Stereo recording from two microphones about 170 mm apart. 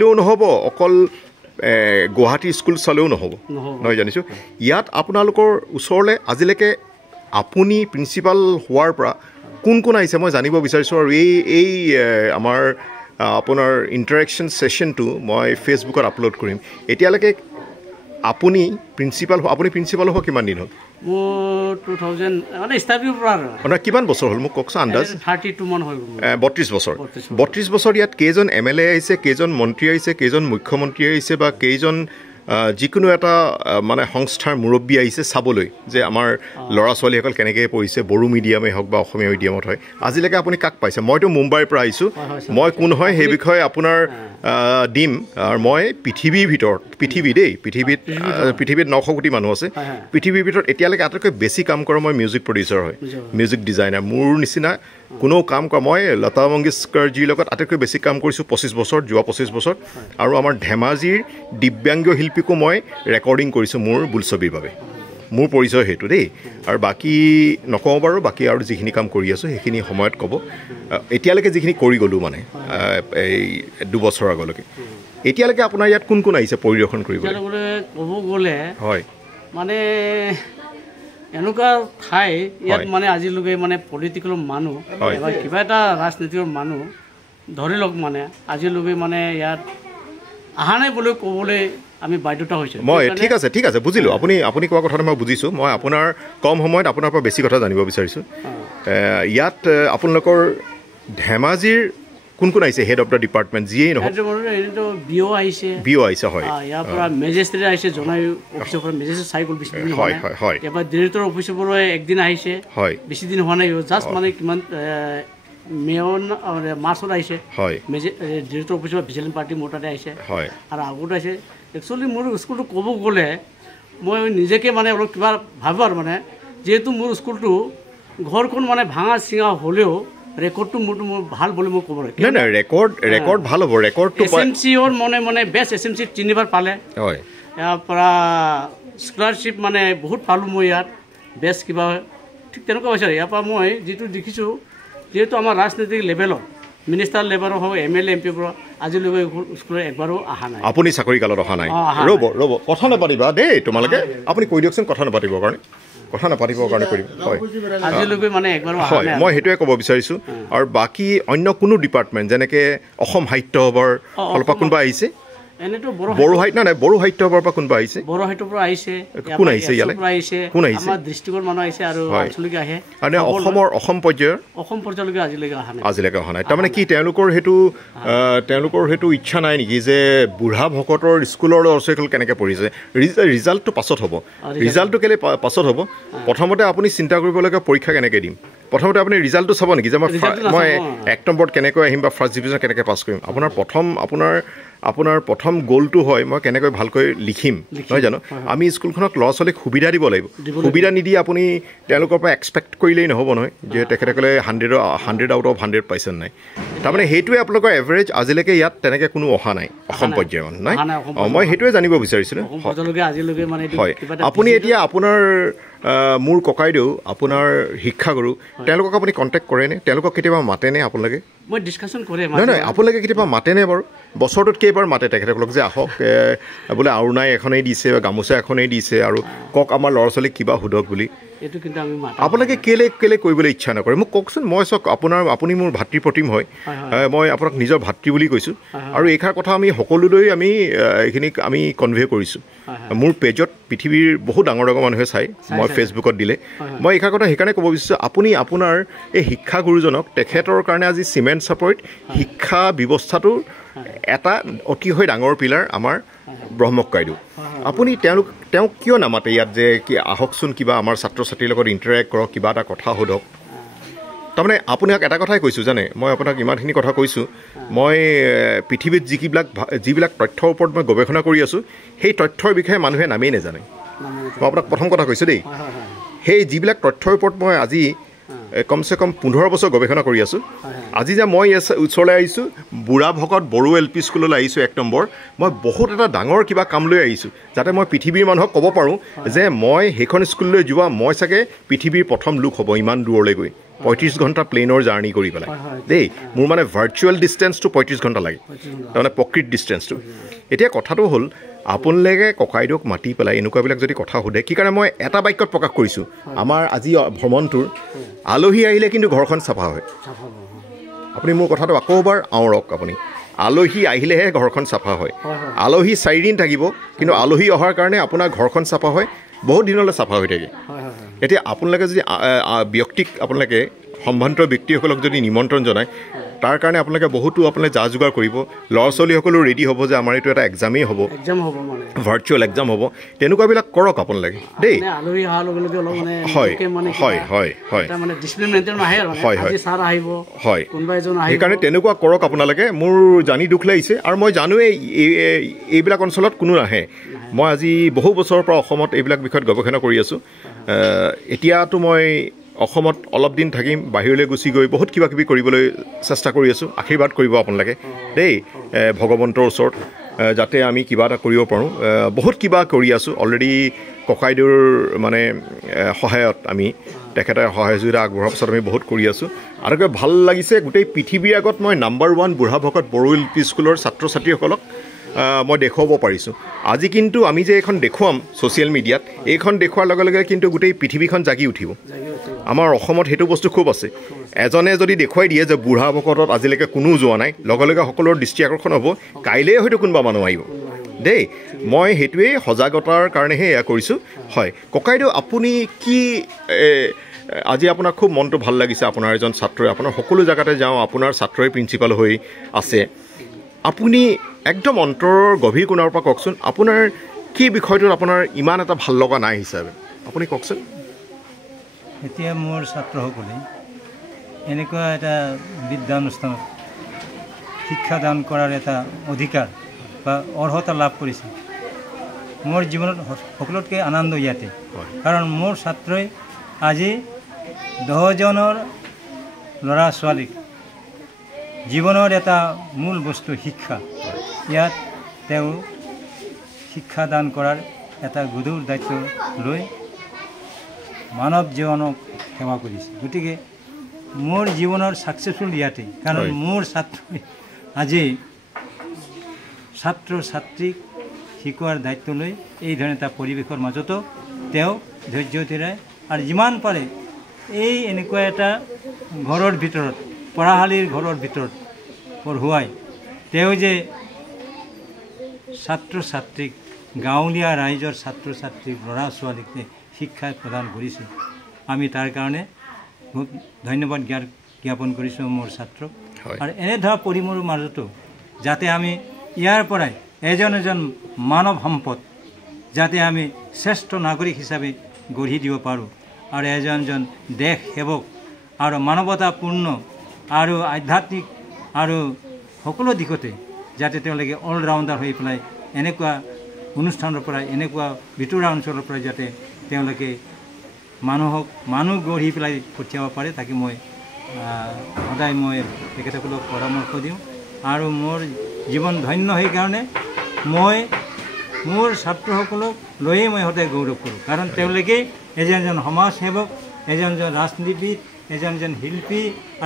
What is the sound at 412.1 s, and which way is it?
Speech, 10° right (ahead or behind).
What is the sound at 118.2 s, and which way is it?
A man's voice, 10° right (ahead or behind).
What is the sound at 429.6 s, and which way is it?
A man's voice, 15° right (ahead or behind).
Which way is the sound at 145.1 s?
5° right (ahead or behind).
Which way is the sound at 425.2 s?
10° right (ahead or behind).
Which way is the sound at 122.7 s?
5° right (ahead or behind).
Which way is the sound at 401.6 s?
5° right (ahead or behind).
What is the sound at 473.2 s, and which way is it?
Speech, 10° right (ahead or behind).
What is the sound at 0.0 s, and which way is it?
Speech, centre (ahead or behind).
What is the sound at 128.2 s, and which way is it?
A man's voice, centre (ahead or behind).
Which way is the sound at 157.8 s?
Centre (ahead or behind).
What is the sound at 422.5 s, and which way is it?
Speech, 10° right (ahead or behind).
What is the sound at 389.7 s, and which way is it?
Speech, 5° left (ahead or behind).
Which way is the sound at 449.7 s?
10° right (ahead or behind).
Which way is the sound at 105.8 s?
Centre (ahead or behind).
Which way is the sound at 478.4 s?
Centre (ahead or behind).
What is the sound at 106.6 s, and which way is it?
Speech, 10° right (ahead or behind).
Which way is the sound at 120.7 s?
15° right (ahead or behind).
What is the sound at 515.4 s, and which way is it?
A man's voice, 20° right (ahead or behind).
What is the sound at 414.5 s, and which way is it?
Speech, 10° right (ahead or behind).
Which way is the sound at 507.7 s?
10° left (ahead or behind).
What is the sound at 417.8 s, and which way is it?
Speech, 15° right (ahead or behind).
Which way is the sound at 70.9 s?
5° left (ahead or behind).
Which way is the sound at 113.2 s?
15° right (ahead or behind).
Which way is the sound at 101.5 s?
Centre (ahead or behind).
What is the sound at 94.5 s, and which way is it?
Speech, centre (ahead or behind).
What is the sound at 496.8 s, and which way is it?
Speech, 15° left (ahead or behind).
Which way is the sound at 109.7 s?
Centre (ahead or behind).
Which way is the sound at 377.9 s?
Centre (ahead or behind).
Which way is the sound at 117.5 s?
Centre (ahead or behind).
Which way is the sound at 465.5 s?
5° right (ahead or behind).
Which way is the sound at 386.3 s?
5° left (ahead or behind).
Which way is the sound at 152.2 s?
25° left (ahead or behind).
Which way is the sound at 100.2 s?
20° left (ahead or behind).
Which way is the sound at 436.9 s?
10° right (ahead or behind).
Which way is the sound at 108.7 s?
20° right (ahead or behind).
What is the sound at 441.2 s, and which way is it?
A man's voice, 15° right (ahead or behind).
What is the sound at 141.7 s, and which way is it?
Speech, 10° right (ahead or behind).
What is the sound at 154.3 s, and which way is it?
A man's voice, 20° right (ahead or behind).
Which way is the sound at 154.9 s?
10° right (ahead or behind).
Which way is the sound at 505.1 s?
15° left (ahead or behind).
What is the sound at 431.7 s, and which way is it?
A man's voice, 15° right (ahead or behind).